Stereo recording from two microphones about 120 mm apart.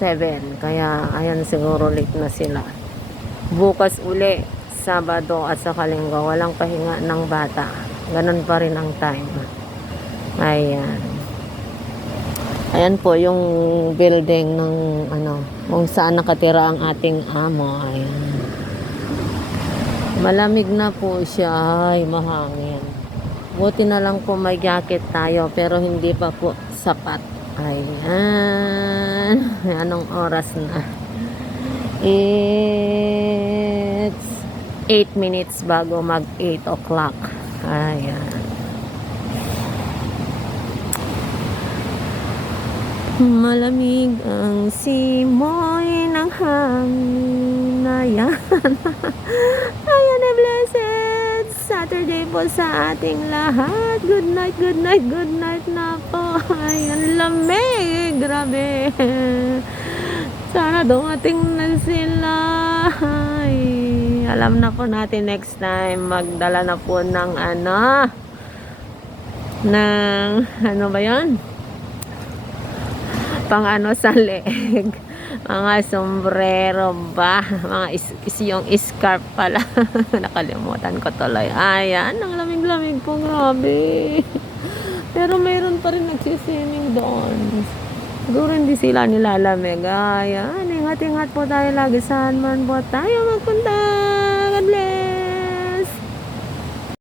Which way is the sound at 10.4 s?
15° left (ahead or behind).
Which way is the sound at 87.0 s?
55° left (ahead or behind).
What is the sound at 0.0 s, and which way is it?
Speech, 25° left (ahead or behind).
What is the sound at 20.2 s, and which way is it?
Speech, 25° left (ahead or behind).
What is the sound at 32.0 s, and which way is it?
Mantra, 10° right (ahead or behind).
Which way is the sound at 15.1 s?
30° left (ahead or behind).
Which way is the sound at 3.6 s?
15° left (ahead or behind).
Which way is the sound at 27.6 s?
30° left (ahead or behind).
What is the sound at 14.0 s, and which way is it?
Speech, 50° left (ahead or behind).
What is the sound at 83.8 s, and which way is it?
Speech, 50° left (ahead or behind).